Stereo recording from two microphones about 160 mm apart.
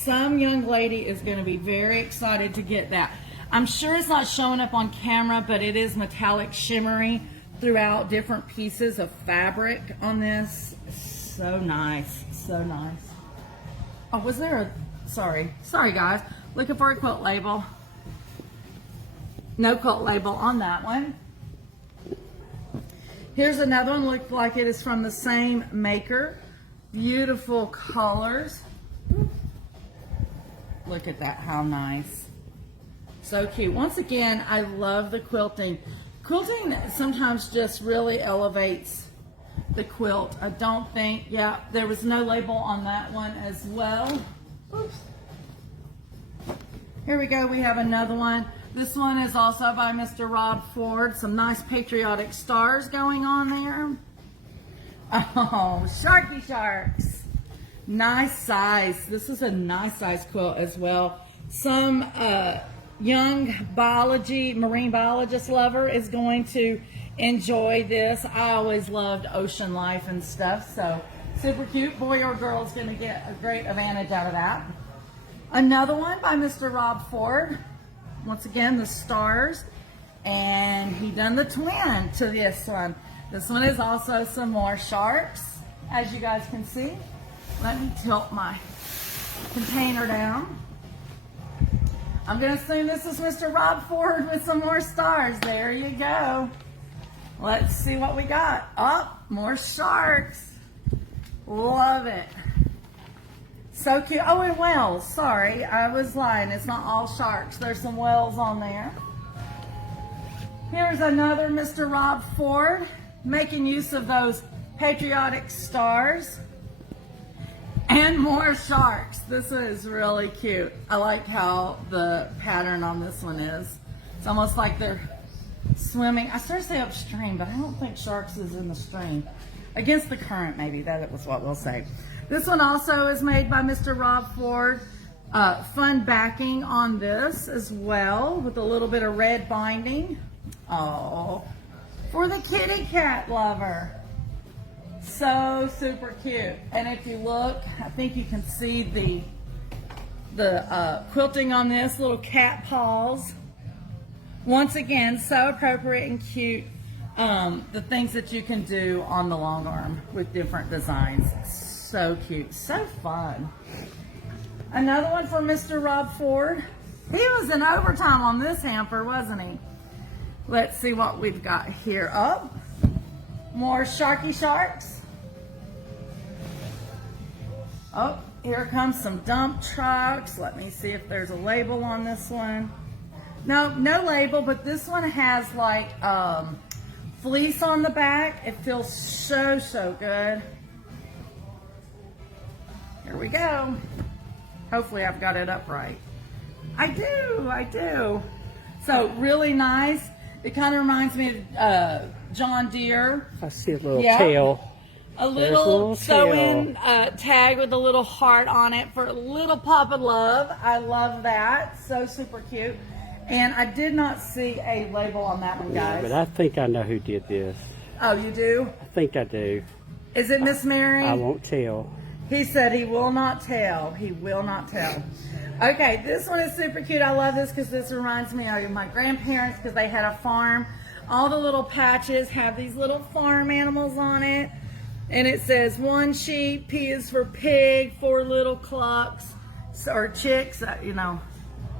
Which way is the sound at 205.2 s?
35° left (ahead or behind).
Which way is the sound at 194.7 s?
15° left (ahead or behind).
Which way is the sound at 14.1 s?
20° left (ahead or behind).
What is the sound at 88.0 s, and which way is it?
A man's voice, 20° left (ahead or behind).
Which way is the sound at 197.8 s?
15° left (ahead or behind).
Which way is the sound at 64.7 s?
60° left (ahead or behind).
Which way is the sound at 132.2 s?
20° left (ahead or behind).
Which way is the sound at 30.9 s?
20° left (ahead or behind).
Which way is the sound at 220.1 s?
20° left (ahead or behind).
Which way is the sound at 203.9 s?
35° left (ahead or behind).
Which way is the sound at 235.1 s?
75° left (ahead or behind).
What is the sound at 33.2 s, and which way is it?
A woman's voice, 30° left (ahead or behind).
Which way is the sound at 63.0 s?
65° left (ahead or behind).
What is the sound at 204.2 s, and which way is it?
A woman's voice, 20° left (ahead or behind).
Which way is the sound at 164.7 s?
20° left (ahead or behind).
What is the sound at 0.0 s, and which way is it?
A woman's voice, 45° left (ahead or behind).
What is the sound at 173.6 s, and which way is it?
Speech, 20° left (ahead or behind).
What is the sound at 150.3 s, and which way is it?
Speech, 25° left (ahead or behind).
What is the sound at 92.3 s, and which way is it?
A man's voice, 20° left (ahead or behind).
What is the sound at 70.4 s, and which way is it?
A woman's voice, 20° left (ahead or behind).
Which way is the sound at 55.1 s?
20° left (ahead or behind).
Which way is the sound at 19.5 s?
20° left (ahead or behind).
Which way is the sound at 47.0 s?
20° left (ahead or behind).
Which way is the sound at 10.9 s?
50° left (ahead or behind).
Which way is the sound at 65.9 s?
45° left (ahead or behind).